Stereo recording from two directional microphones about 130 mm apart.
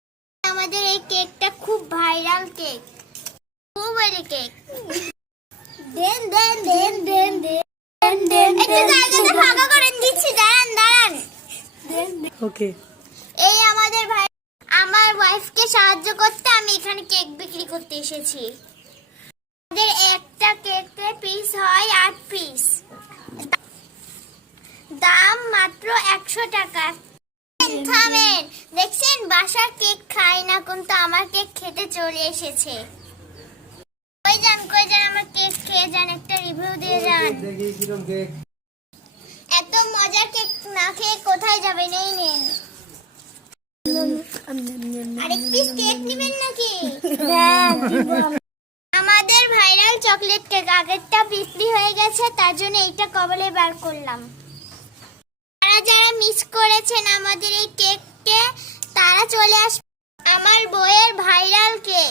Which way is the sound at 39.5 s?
90° left.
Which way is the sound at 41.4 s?
20° right (ahead or behind).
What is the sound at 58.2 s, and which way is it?
Child singing, 15° left (ahead or behind).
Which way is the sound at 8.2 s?
Centre (ahead or behind).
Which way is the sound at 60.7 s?
35° left (ahead or behind).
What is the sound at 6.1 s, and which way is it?
A child's voice, 25° left (ahead or behind).